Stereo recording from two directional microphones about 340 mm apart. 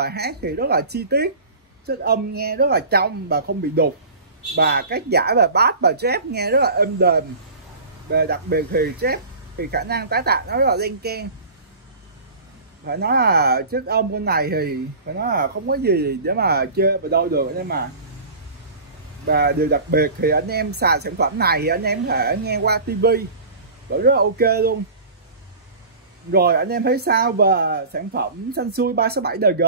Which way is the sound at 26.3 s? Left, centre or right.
Right.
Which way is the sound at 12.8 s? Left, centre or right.
Right.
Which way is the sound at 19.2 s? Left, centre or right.
Right.